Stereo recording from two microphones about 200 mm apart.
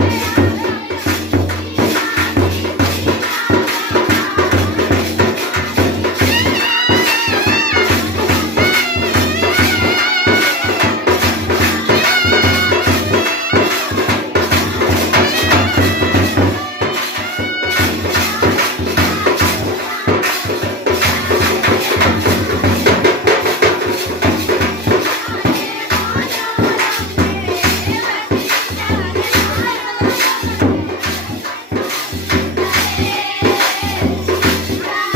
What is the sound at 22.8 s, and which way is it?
Music, 55° right (ahead or behind).